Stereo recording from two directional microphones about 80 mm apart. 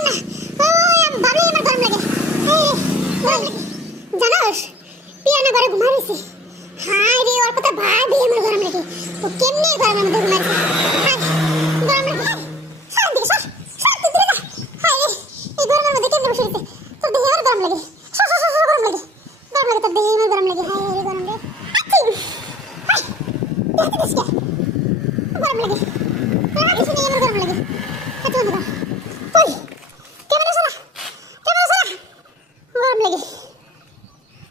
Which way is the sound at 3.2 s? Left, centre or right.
Right.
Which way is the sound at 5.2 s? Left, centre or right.
Right.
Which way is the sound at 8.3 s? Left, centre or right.
Right.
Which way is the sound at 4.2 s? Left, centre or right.
Right.